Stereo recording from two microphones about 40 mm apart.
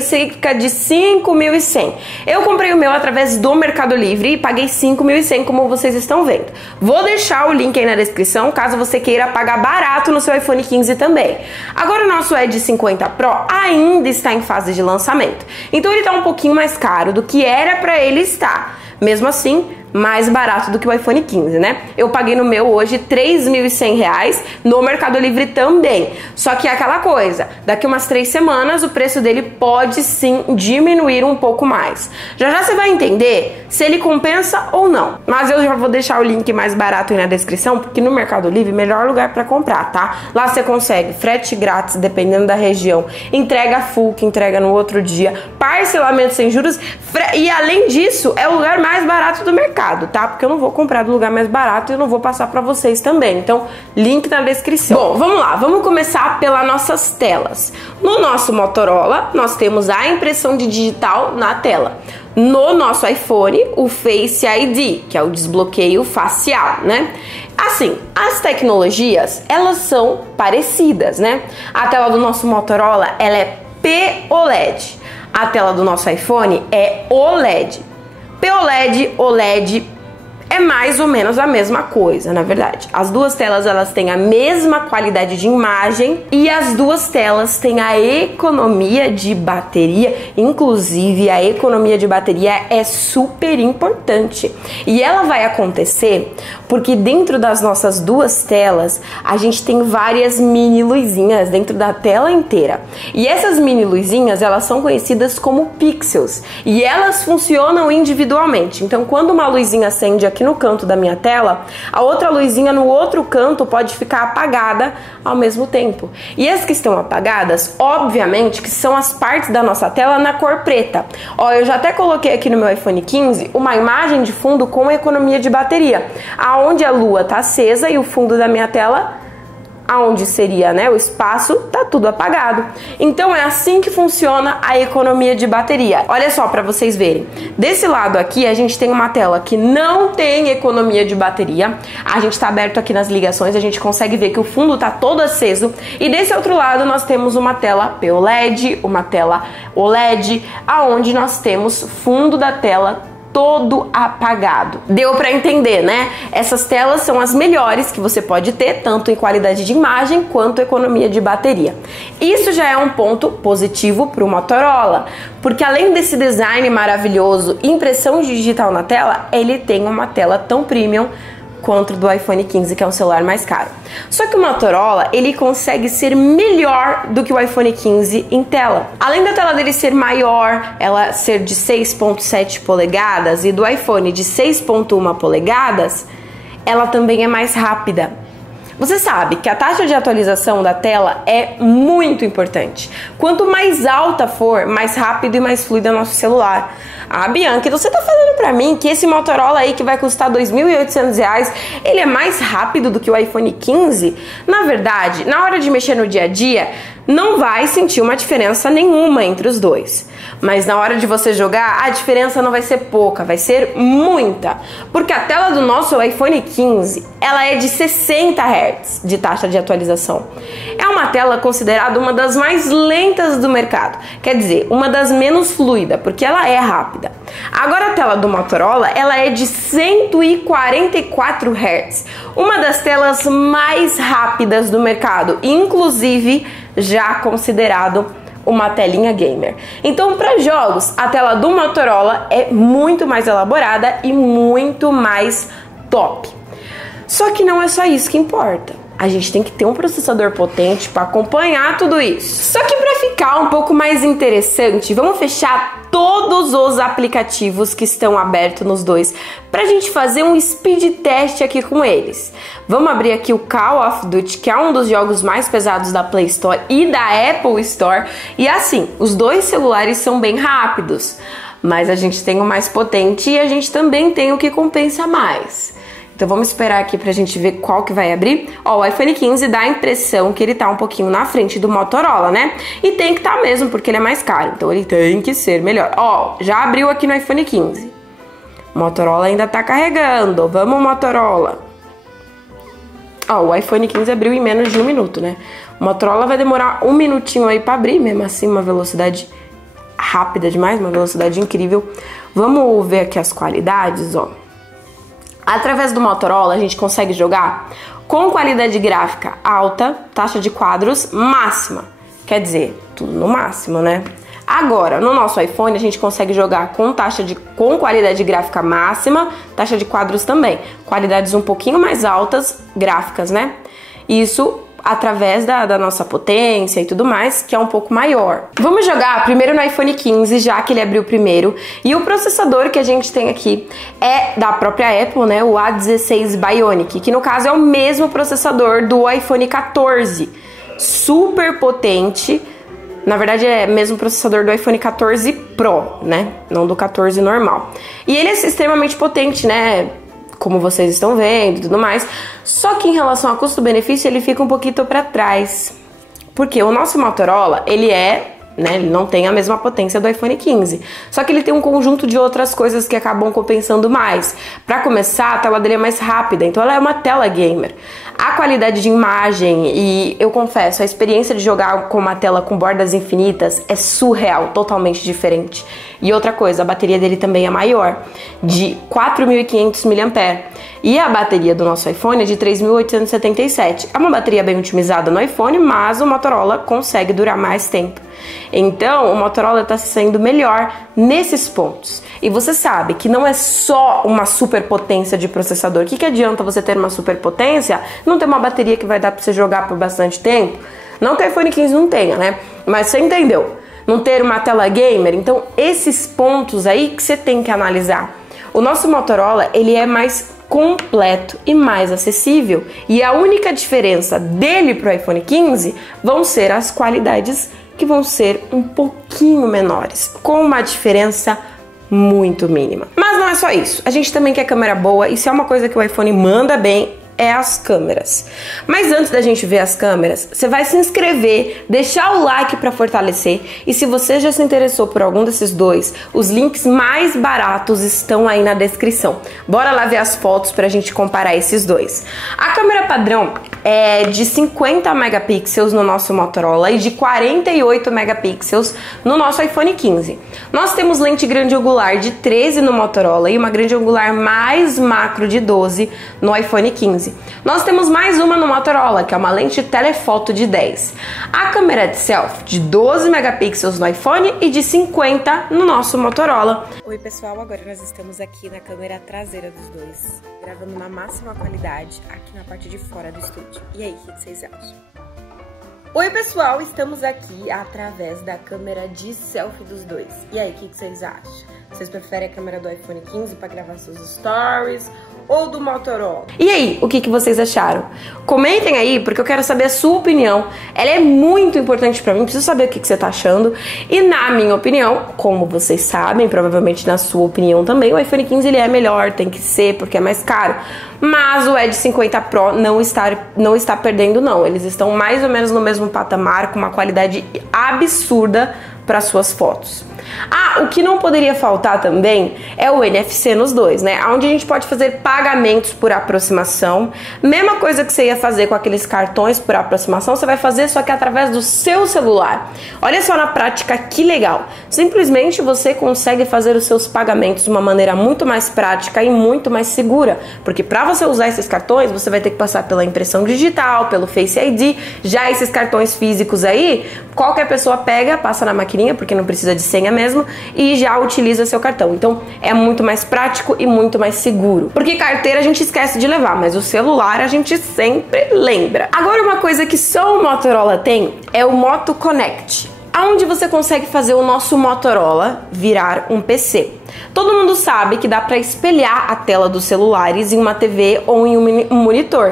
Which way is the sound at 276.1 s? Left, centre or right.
Left.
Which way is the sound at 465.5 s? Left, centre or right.
Centre.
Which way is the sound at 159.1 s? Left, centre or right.
Centre.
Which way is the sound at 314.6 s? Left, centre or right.
Centre.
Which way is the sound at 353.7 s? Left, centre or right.
Centre.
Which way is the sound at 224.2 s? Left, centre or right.
Centre.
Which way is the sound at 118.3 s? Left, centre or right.
Centre.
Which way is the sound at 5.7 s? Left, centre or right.
Centre.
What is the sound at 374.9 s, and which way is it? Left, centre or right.
Speech, left.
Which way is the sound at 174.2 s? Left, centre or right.
Centre.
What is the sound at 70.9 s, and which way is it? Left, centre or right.
A woman's voice, centre.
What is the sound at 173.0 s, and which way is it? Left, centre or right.
A woman's voice, centre.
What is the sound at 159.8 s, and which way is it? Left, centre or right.
Speech, centre.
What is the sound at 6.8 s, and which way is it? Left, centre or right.
A woman's voice, centre.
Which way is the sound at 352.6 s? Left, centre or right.
Left.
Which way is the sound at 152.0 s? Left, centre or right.
Left.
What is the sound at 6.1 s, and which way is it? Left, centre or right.
A woman's voice, centre.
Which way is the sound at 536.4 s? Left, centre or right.
Left.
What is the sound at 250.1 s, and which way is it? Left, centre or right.
Speech, centre.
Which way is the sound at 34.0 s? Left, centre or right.
Centre.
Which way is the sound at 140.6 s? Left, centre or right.
Centre.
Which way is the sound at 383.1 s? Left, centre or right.
Centre.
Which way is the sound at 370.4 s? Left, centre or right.
Left.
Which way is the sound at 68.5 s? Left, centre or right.
Centre.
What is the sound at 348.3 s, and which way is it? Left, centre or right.
A woman's voice, centre.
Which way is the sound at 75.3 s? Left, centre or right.
Centre.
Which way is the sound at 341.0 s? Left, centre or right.
Centre.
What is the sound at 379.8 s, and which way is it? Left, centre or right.
A woman's voice, left.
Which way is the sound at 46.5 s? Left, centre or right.
Centre.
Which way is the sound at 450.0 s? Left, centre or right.
Left.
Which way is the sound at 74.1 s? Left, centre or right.
Centre.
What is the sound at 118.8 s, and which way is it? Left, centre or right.
A woman's voice, centre.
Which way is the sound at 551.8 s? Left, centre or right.
Left.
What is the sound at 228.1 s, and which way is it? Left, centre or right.
A woman's voice, centre.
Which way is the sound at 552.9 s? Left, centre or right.
Centre.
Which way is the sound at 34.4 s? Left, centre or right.
Centre.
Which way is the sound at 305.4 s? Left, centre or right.
Centre.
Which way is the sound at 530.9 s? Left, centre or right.
Centre.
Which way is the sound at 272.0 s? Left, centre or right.
Left.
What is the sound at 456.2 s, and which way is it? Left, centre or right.
A woman's voice, left.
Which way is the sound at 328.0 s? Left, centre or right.
Centre.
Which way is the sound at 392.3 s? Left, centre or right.
Centre.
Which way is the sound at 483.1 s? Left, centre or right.
Right.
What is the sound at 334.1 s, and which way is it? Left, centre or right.
A woman's voice, centre.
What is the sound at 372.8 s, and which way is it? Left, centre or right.
A woman's voice, left.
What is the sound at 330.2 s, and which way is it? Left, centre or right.
Speech, centre.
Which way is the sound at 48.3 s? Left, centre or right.
Centre.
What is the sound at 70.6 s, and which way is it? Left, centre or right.
A woman's voice, left.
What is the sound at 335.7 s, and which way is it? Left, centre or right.
A woman's voice, centre.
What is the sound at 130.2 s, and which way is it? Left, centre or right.
A woman's voice, left.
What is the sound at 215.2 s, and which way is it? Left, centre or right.
A woman's voice, centre.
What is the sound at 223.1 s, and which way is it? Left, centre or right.
A woman's voice, centre.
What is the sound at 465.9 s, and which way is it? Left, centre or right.
A woman's voice, centre.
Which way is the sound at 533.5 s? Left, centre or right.
Centre.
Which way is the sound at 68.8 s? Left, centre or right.
Centre.